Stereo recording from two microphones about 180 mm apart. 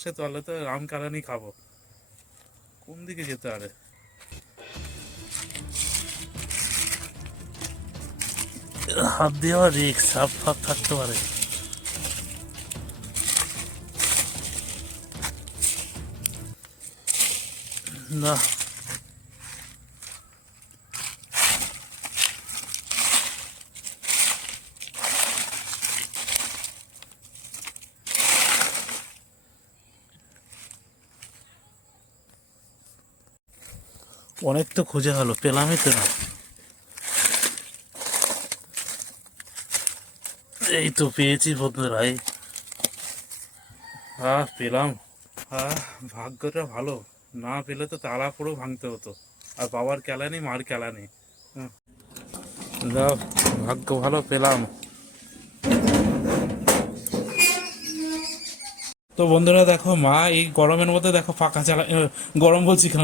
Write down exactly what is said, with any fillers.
তাহলে তো রামকারানি খাবো। কোন দিকে যেতে পারে? হাত দেওয়া রিস্ক, সাপ ফাপ থাকতে পারে। না অনেক তো খোঁজা হলো, পেলামই তো না। এই তো পেয়েছি বন্ধুরা, এই হ্যাঁ পেলাম। হ্যাঁ ভাগ্যটা ভালো, না পেলে তো তালা পুরো ভাঙতে হতো। আর বাবার কেলানি, মার কেলানি। ভাগ্য ভালো, পেলাম। তো বন্ধুরা দেখো, মা এই গরমের মধ্যে দেখো পাখা চালা, গরম বলছি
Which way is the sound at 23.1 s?
Centre (ahead or behind).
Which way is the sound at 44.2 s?
10° right (ahead or behind).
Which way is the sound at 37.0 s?
Centre (ahead or behind).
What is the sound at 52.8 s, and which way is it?
Speech, 10° right (ahead or behind).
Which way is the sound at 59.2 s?
40° left (ahead or behind).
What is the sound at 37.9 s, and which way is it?
Bird, 15° right (ahead or behind).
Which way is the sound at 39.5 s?
10° right (ahead or behind).